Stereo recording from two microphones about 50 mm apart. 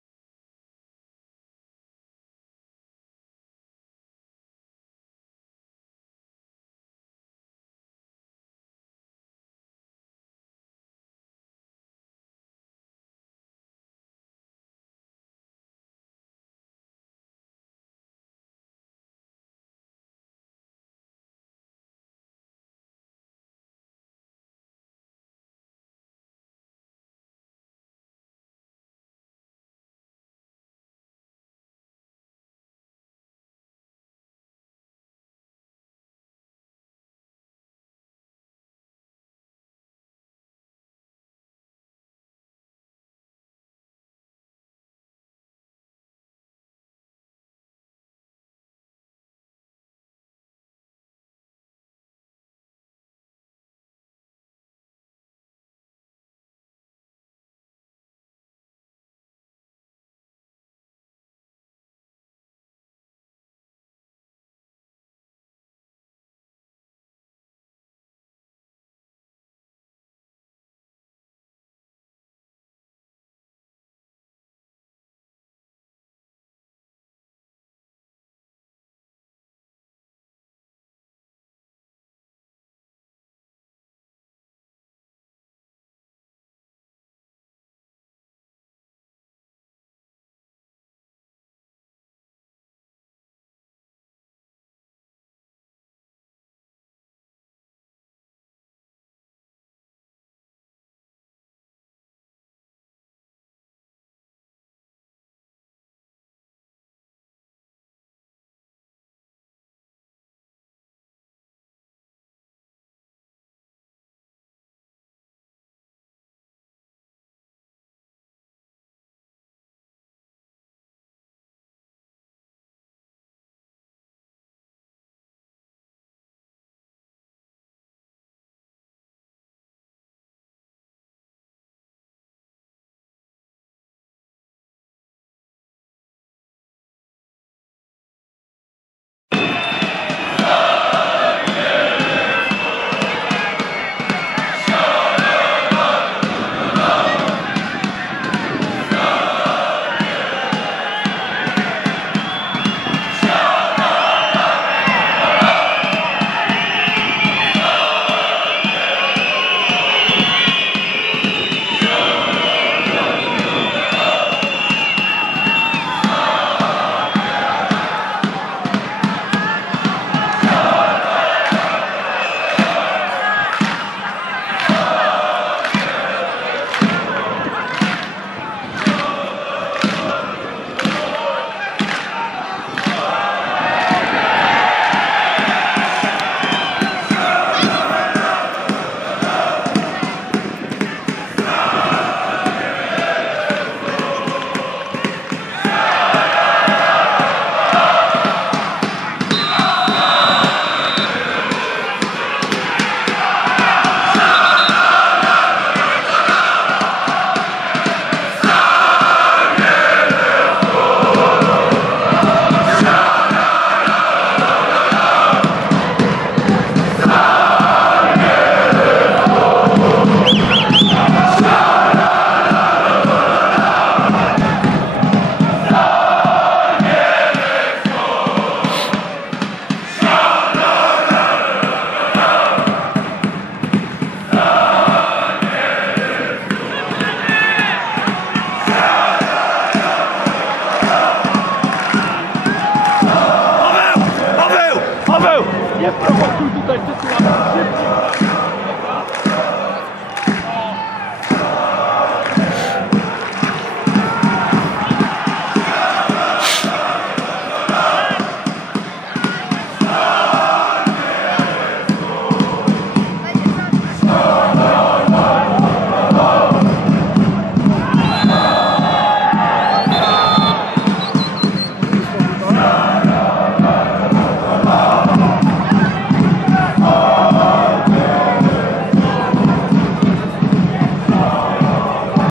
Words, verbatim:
Nie prowokuj tutaj sytuacji.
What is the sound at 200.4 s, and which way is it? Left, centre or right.
Vehicle, centre.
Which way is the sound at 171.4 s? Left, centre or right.
Centre.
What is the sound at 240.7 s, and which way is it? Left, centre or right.
Crowd, left.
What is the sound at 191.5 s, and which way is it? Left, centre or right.
Crowd, left.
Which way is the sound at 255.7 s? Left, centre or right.
Left.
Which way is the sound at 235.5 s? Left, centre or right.
Left.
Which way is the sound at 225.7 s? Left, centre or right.
Centre.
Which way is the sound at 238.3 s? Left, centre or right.
Left.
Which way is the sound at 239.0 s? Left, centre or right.
Left.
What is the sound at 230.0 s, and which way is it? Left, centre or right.
Crowd, centre.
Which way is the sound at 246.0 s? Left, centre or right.
Left.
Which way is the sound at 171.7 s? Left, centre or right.
Right.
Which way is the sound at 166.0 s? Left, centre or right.
Centre.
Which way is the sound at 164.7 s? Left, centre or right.
Centre.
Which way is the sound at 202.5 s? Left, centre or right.
Centre.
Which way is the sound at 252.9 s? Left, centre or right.
Left.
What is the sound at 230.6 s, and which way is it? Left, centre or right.
Chant, left.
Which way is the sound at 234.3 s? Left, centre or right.
Left.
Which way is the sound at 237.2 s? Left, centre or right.
Left.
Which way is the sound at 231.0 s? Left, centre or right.
Left.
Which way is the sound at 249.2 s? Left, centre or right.
Left.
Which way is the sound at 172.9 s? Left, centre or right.
Right.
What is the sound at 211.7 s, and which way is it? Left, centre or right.
Chant, centre.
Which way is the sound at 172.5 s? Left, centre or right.
Centre.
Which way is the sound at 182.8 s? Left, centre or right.
Centre.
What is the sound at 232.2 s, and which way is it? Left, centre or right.
Crowd, left.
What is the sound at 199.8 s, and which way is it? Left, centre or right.
Music, centre.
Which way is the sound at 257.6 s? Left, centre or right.
Left.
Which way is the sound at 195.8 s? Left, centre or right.
Centre.